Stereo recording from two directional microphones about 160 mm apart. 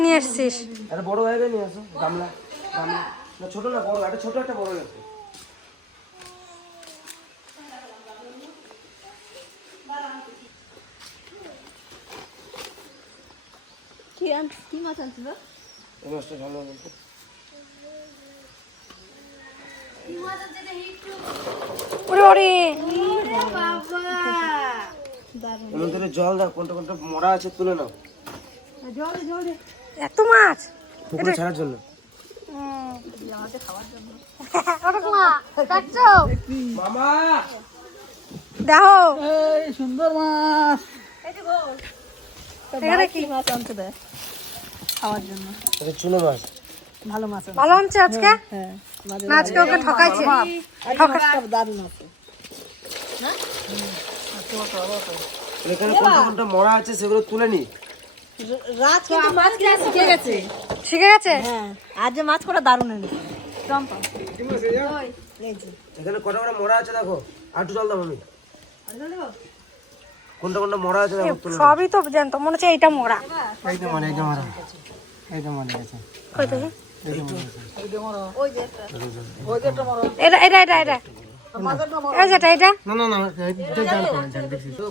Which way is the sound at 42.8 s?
10° right (ahead or behind).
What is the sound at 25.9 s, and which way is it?
A man's voice, 45° right (ahead or behind).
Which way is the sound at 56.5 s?
30° right (ahead or behind).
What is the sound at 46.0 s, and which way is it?
Speech, 40° right (ahead or behind).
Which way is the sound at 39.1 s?
Centre (ahead or behind).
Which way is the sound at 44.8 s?
Centre (ahead or behind).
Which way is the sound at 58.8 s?
35° left (ahead or behind).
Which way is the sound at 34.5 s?
10° right (ahead or behind).